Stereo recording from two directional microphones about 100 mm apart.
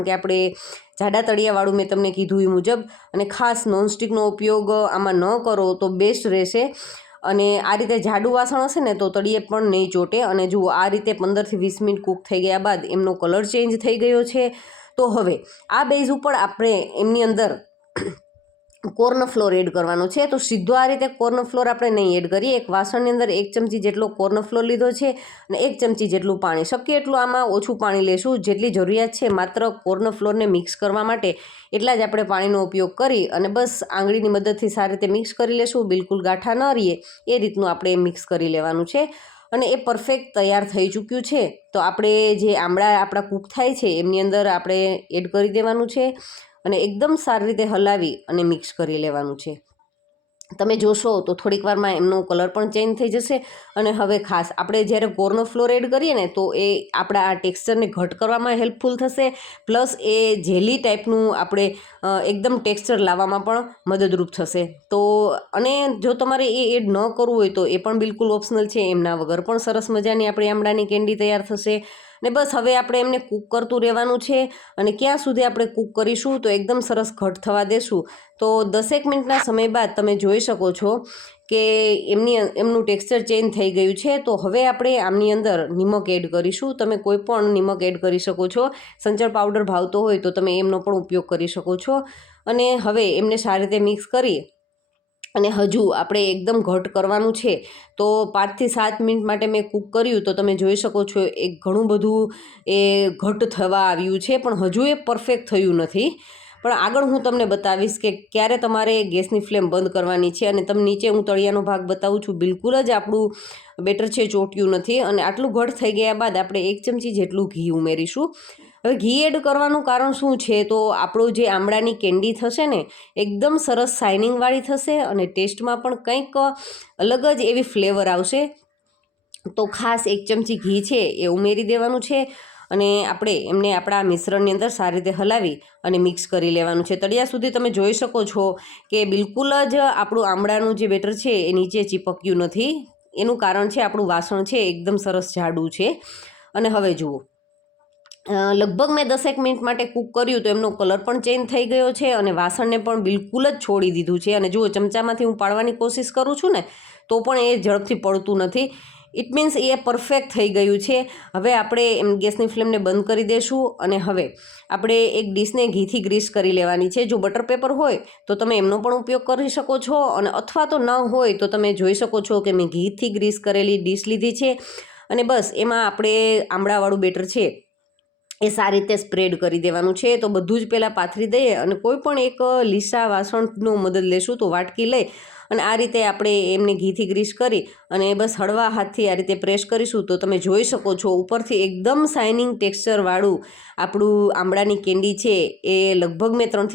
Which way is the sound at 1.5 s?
45° left (ahead or behind).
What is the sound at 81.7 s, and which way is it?
Speech, 40° left (ahead or behind).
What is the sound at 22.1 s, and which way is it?
Speech, 50° left (ahead or behind).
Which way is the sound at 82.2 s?
65° left (ahead or behind).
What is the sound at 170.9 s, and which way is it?
A woman's voice, 65° left (ahead or behind).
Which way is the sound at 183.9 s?
90° left.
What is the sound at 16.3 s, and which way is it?
A woman's voice, 40° left (ahead or behind).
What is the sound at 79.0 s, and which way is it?
Speech, 70° left (ahead or behind).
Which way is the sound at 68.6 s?
75° left (ahead or behind).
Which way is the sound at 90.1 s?
70° left (ahead or behind).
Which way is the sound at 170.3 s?
90° left.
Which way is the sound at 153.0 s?
90° left.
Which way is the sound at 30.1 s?
65° left (ahead or behind).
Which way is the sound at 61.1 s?
60° left (ahead or behind).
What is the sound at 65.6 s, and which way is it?
Speech, 90° left.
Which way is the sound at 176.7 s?
85° left.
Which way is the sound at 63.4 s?
70° left (ahead or behind).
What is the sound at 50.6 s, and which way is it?
Speech, 60° left (ahead or behind).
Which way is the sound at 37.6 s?
45° left (ahead or behind).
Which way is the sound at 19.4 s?
45° left (ahead or behind).